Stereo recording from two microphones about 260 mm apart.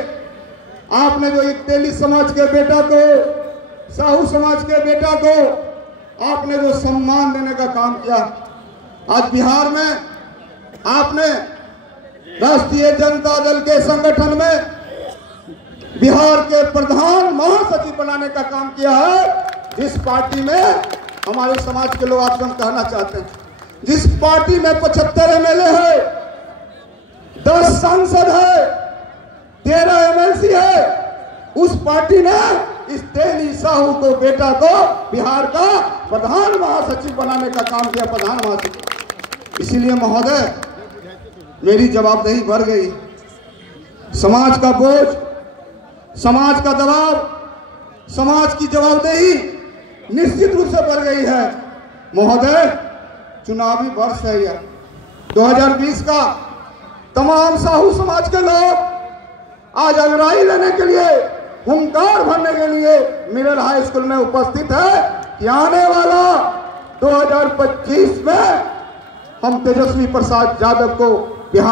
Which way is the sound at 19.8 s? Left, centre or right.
Right.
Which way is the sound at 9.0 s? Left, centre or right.
Right.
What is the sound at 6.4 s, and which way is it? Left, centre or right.
A man's voice, right.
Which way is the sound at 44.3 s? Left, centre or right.
Right.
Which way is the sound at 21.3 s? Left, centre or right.
Centre.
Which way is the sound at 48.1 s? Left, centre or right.
Right.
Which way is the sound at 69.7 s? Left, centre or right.
Right.